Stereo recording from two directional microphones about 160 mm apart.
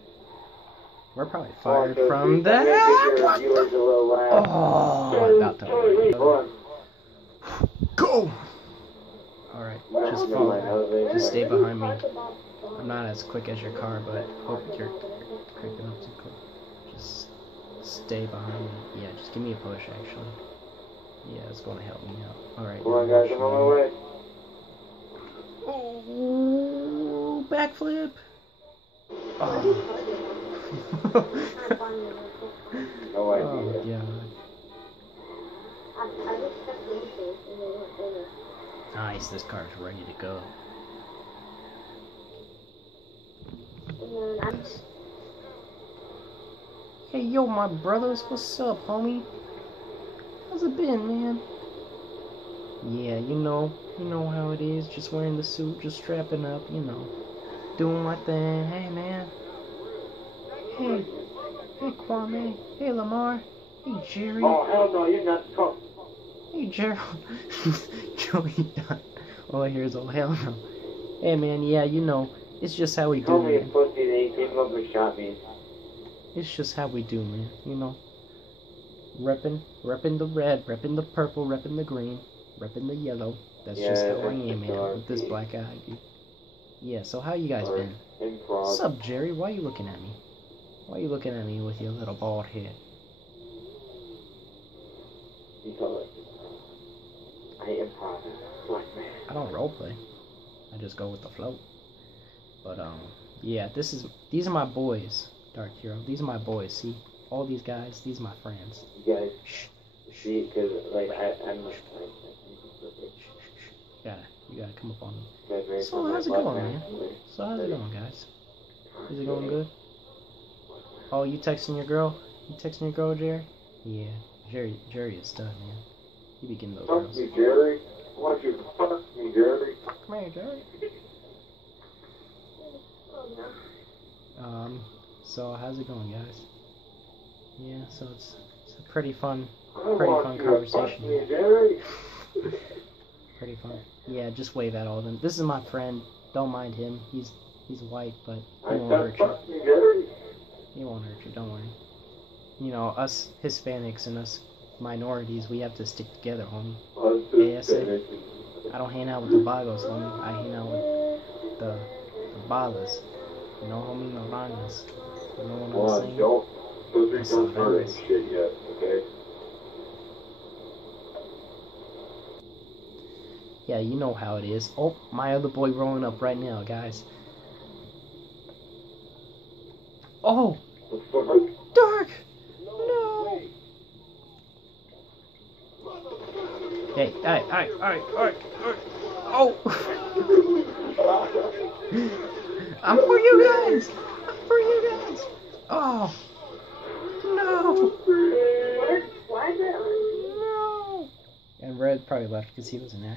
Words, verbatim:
We're probably fired oh, from that. Oh, about to go. All right, just follow. Just stay behind me. I'm not as quick as your car, but hope you're quick enough to go. Just stay behind me. Yeah, just give me a push, actually. Yeah, it's going to help me out. All right. Come on, guys, I'm on my way. Oh, backflip. Oh. No idea. Oh, yeah. Nice, this car is ready to go. Hey, yo, my brothers, what's up, homie? How's it been, man? Yeah, you know, you know how it is. Just wearing the suit, just strapping up, you know, doing my thing. Hey, man. Hey, hey, Kwame. Hey, Lamar. Hey, Jerry. Oh, hell no, you're not talking. Hey, Gerald. Joey died. All I hear is, oh, hell no. Hey, man, yeah, you know, it's just how we do, man. It's pussy that he came up and shot me. It's just how we do, man, you know. Reppin', reppin' the red, reppin' the purple, reppin' the green, reppin' the yellow. That's yeah, just how I am, man, with this black eye, dude. Yeah, so how you guys been? What's up, Jerry? Why are you looking at me? Why are you looking at me with your little bald head? Because I improv, black man. I don't roleplay. I just go with the flow. But um, yeah, this is these are my boys, Dark Hero. These are my boys. See, all these guys. These are my friends. You guys, shh. See, because like I, I'm like, yeah, you gotta come up on them. So how's it going, man? So how's it going, guys? Is it going good? Oh, you texting your girl? You texting your girl, Jerry? Yeah, Jerry. Jerry is stud, man. He be getting those girls. Fuck me, Jerry. Why don't you fuck me, Jerry? Fuck me, Jerry. Um, so how's it going, guys? Yeah, so it's it's a pretty fun, pretty fun conversation. Me, Jerry. Pretty fun. Yeah, just wave at all of them. This is my friend. Don't mind him. He's he's white, but he won't hurt you. Me, Jerry. He won't hurt you. Don't worry. You know, us Hispanics and us minorities, we have to stick together, homie. A S A. I don't hang out with the vagos, homie. I hang out with the, the balas. You know, homie, no balas. You know what I'm saying? Don't, don't start that shit yet, okay? Yeah, you know how it is. Oh, my other boy rolling up right now, guys. Oh! Dark! No! Hey, alright, alright, alright, alright, alright. Oh! I'm for you guys! I'm for you guys! Oh! No! No! And Red probably left because he was an actor.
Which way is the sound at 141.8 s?
15° right (ahead or behind).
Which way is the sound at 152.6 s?
15° right (ahead or behind).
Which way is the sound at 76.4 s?
15° right (ahead or behind).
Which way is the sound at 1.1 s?
15° right (ahead or behind).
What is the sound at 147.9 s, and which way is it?
Speech, 15° right (ahead or behind).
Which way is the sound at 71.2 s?
20° right (ahead or behind).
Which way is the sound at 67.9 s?
20° right (ahead or behind).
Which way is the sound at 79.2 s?
20° right (ahead or behind).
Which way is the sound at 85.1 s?
15° right (ahead or behind).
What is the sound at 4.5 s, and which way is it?
Speech, 15° right (ahead or behind).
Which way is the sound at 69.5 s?
10° right (ahead or behind).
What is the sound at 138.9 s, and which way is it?
Speech, 15° right (ahead or behind).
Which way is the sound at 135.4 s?
15° right (ahead or behind).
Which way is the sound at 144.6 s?
15° right (ahead or behind).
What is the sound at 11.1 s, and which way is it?
Speech, 15° right (ahead or behind).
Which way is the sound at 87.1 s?
15° right (ahead or behind).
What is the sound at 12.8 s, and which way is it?
Speech, 15° right (ahead or behind).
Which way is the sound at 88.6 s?
20° right (ahead or behind).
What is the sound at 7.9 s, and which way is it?
Throat clearing, 25° right (ahead or behind).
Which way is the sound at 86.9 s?
25° right (ahead or behind).